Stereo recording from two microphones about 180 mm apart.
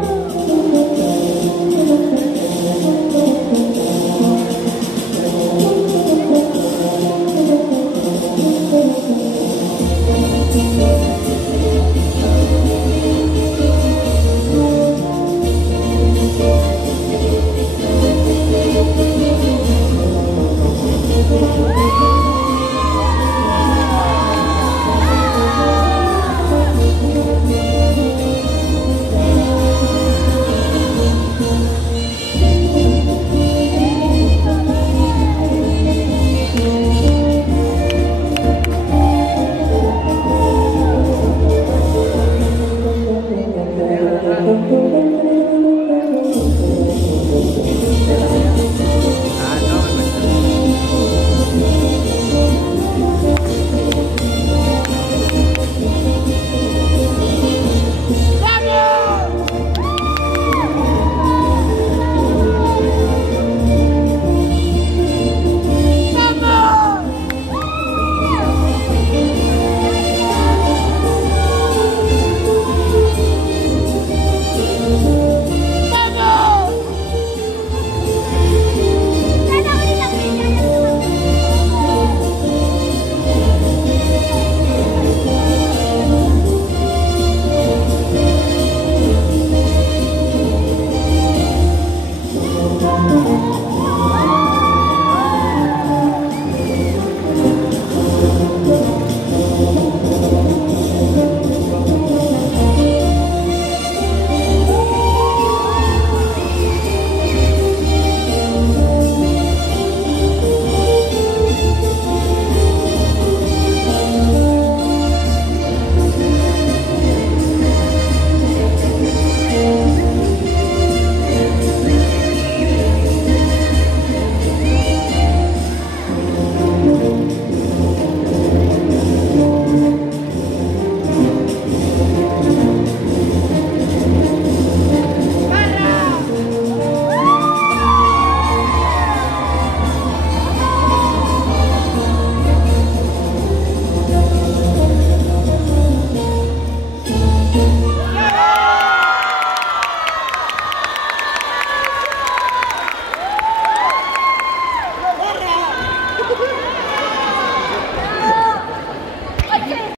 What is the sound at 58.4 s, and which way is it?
Music, 30° right (ahead or behind).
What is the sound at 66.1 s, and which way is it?
Music, 30° right (ahead or behind).